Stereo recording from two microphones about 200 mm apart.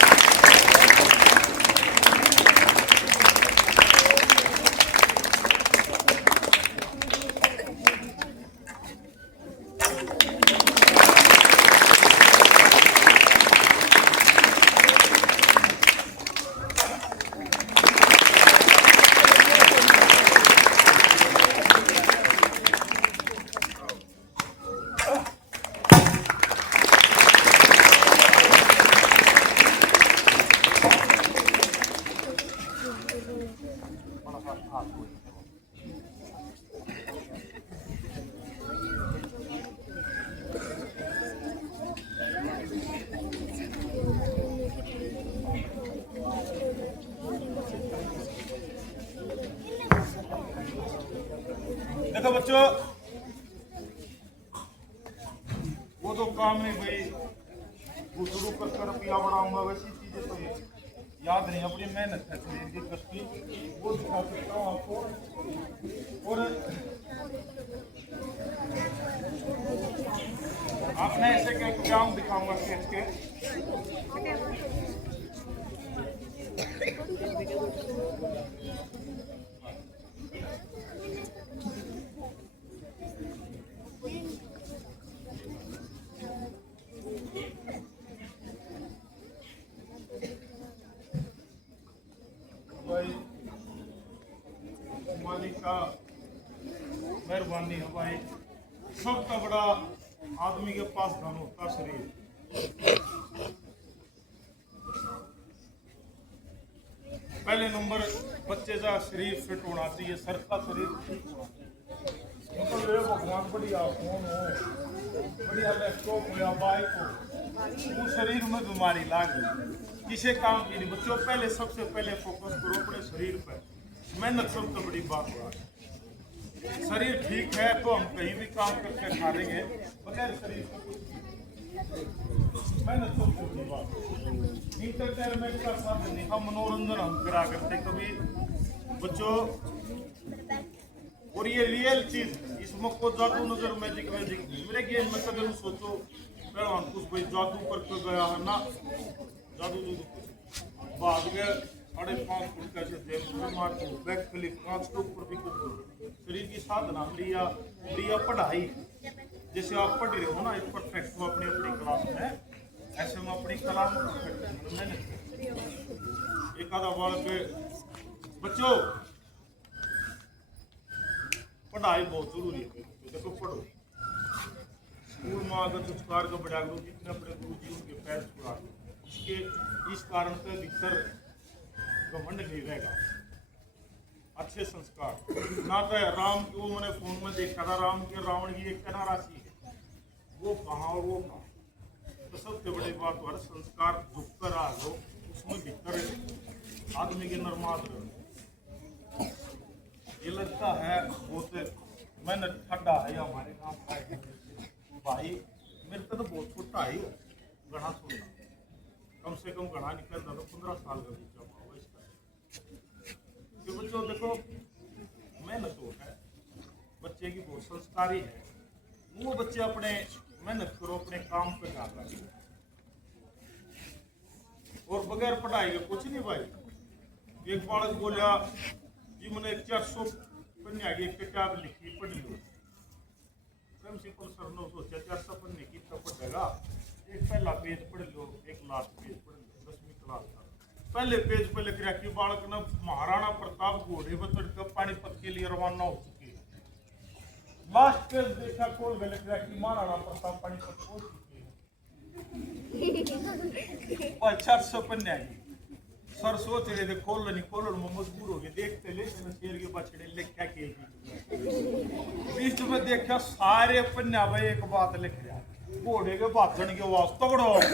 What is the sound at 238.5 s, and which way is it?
A man's voice, 5° left (ahead or behind).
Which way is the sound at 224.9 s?
5° left (ahead or behind).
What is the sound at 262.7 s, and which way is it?
A man's voice, centre (ahead or behind).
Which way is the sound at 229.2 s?
5° left (ahead or behind).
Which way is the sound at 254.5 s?
Centre (ahead or behind).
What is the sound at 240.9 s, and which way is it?
A man's voice, 5° left (ahead or behind).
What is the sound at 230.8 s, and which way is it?
A man's voice, 5° left (ahead or behind).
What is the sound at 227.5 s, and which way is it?
A man's voice, 5° left (ahead or behind).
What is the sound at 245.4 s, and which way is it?
A man's voice, centre (ahead or behind).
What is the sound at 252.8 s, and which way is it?
Speech, 45° left (ahead or behind).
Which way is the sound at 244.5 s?
5° left (ahead or behind).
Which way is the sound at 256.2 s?
Centre (ahead or behind).